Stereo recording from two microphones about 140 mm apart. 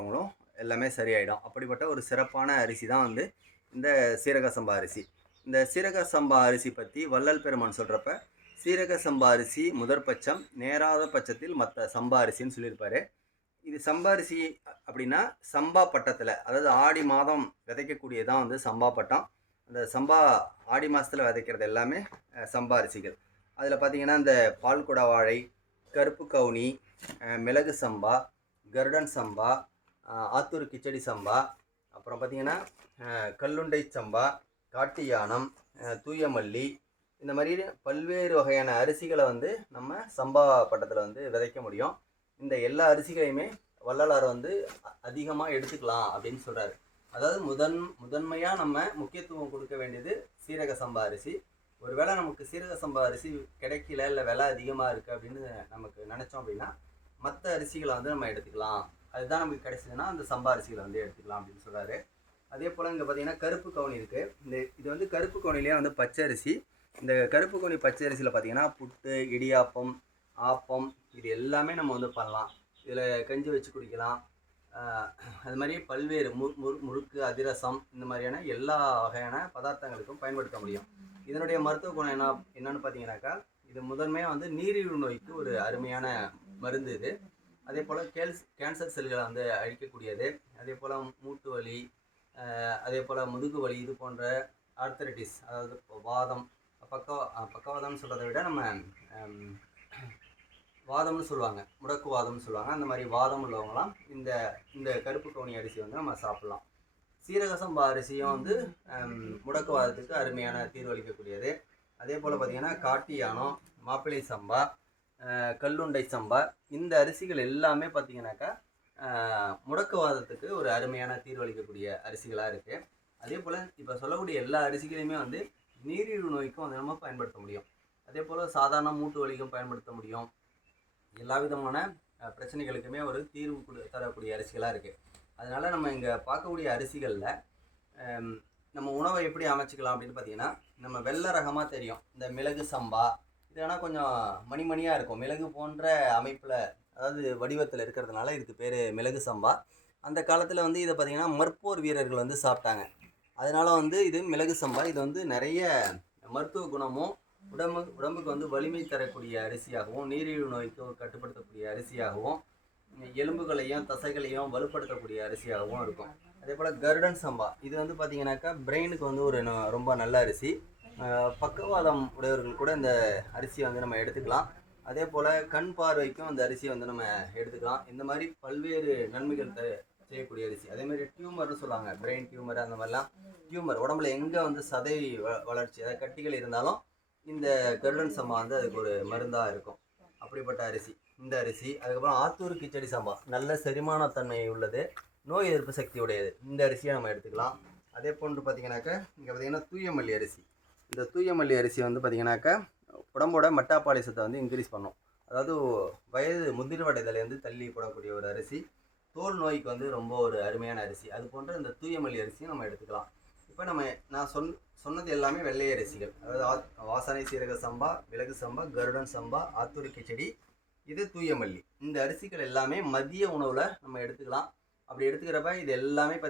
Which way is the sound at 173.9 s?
55° left (ahead or behind).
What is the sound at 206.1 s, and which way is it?
Speech, 40° left (ahead or behind).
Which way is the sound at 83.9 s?
55° left (ahead or behind).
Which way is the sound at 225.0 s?
35° left (ahead or behind).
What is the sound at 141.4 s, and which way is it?
Speech, 5° left (ahead or behind).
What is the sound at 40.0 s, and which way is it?
Speech, 15° left (ahead or behind).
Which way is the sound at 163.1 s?
45° left (ahead or behind).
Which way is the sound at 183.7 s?
45° left (ahead or behind).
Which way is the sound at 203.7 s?
30° left (ahead or behind).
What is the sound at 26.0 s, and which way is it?
Speech, 90° left.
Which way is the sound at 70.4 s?
90° left.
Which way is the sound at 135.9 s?
10° left (ahead or behind).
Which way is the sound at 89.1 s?
10° left (ahead or behind).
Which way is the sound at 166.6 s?
50° left (ahead or behind).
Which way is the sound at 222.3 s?
45° left (ahead or behind).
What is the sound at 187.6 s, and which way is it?
Speech, 40° left (ahead or behind).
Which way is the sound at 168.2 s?
40° left (ahead or behind).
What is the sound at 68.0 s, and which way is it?
Speech, 90° left.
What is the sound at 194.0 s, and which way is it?
Speech, 15° left (ahead or behind).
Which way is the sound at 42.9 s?
30° left (ahead or behind).